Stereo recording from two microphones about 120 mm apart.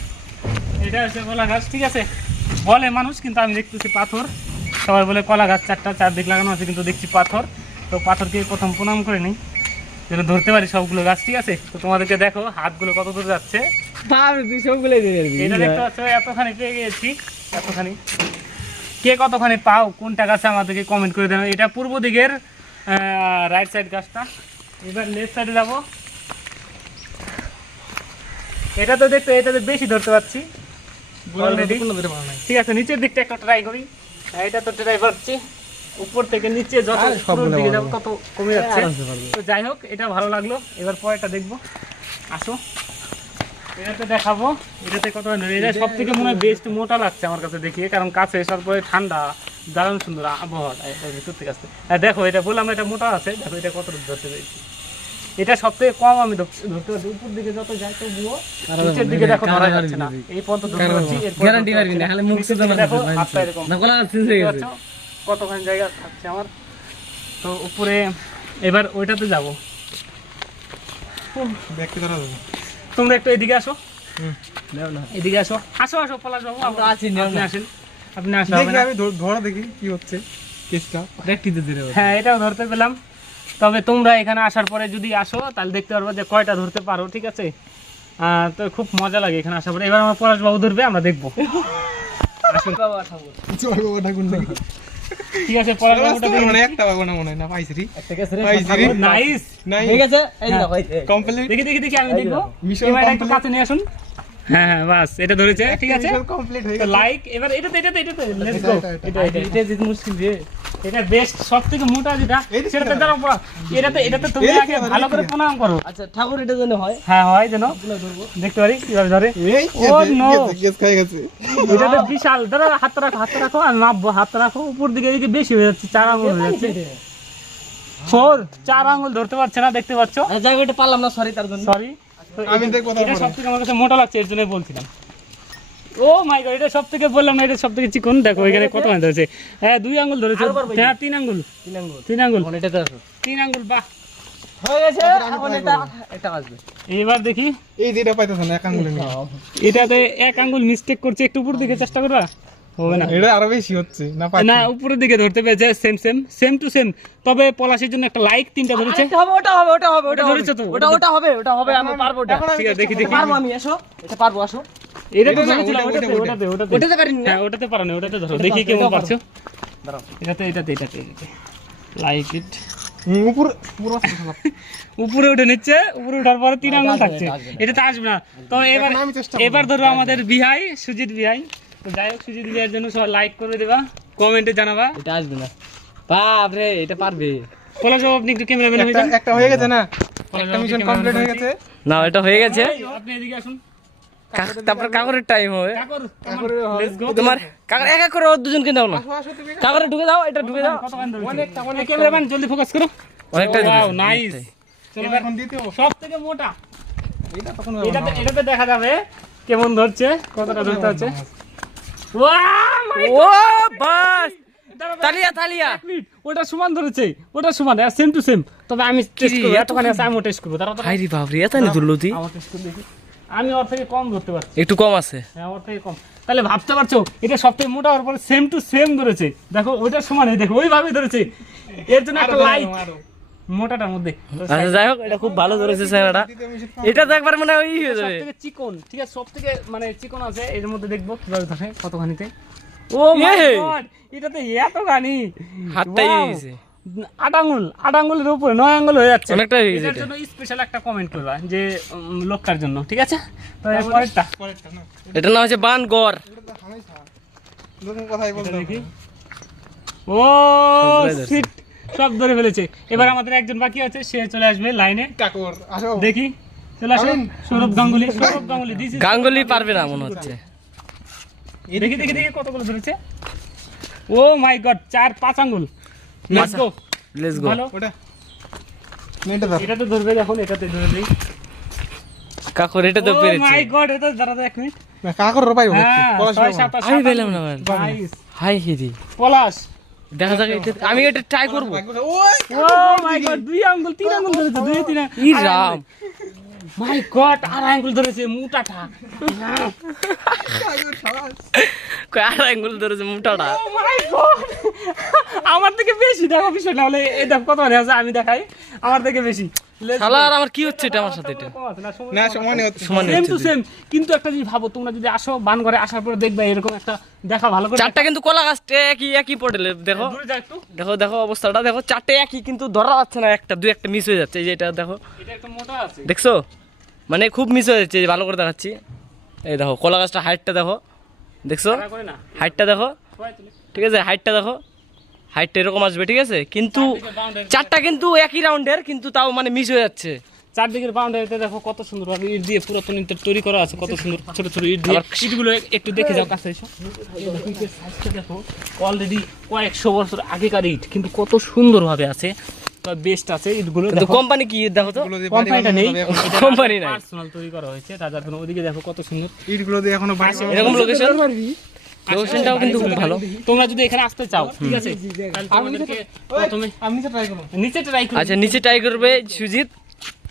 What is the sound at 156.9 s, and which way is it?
Speech, 90° left.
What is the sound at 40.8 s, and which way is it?
Speech, centre (ahead or behind).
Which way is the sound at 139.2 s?
65° left (ahead or behind).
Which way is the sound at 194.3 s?
20° left (ahead or behind).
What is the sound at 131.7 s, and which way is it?
Speech, 50° right (ahead or behind).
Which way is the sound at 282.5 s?
15° right (ahead or behind).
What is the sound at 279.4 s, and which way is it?
Speech, 25° left (ahead or behind).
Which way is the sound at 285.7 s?
90° left.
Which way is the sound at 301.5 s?
Centre (ahead or behind).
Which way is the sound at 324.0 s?
5° left (ahead or behind).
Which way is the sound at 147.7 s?
85° right.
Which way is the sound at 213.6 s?
20° left (ahead or behind).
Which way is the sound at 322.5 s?
35° right (ahead or behind).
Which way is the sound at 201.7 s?
30° left (ahead or behind).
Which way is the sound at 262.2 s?
60° left (ahead or behind).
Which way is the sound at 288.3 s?
25° left (ahead or behind).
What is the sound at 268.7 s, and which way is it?
A man's voice, 10° left (ahead or behind).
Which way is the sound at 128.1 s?
40° right (ahead or behind).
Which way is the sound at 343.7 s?
90° left.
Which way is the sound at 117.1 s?
10° right (ahead or behind).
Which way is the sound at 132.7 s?
60° left (ahead or behind).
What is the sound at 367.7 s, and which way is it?
Speech, 5° left (ahead or behind).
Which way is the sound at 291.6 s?
85° right.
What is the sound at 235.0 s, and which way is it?
A man's voice, 25° right (ahead or behind).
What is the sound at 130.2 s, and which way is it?
Speech, 65° left (ahead or behind).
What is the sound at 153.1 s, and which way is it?
Speech, 90° right.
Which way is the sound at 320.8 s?
Centre (ahead or behind).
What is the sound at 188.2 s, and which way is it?
Speech, 90° left.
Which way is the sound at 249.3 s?
10° left (ahead or behind).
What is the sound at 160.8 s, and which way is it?
Speech, 50° right (ahead or behind).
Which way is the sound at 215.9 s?
40° right (ahead or behind).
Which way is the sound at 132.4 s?
40° left (ahead or behind).